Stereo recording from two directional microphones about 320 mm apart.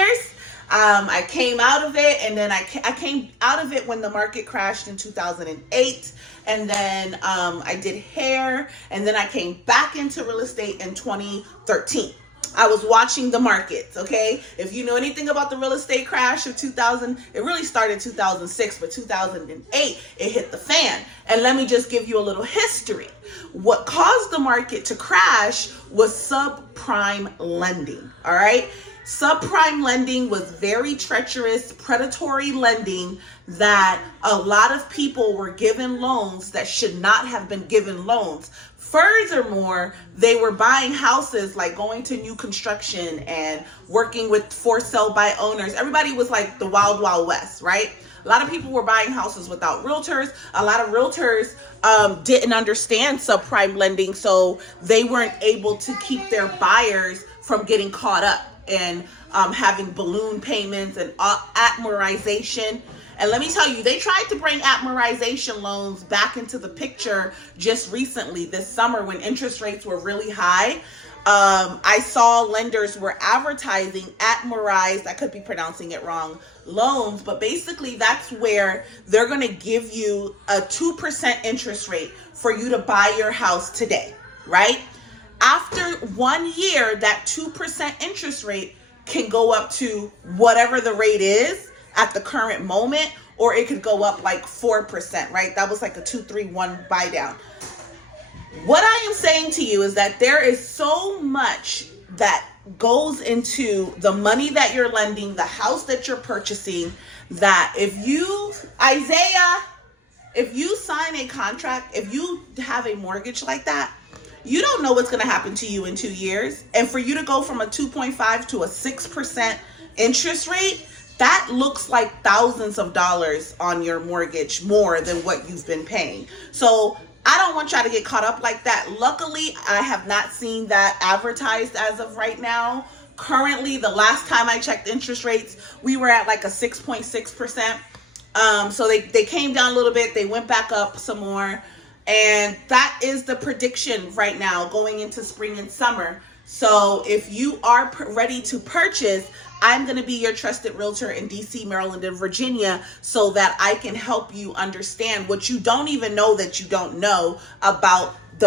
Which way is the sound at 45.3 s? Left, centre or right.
Centre.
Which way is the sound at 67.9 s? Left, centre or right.
Centre.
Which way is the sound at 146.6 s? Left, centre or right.
Centre.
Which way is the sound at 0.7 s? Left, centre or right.
Centre.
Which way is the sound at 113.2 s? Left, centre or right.
Centre.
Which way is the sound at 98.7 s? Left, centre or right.
Centre.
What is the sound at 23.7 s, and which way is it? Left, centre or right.
A woman's voice, centre.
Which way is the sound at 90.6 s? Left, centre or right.
Centre.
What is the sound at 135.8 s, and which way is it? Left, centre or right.
Speech, centre.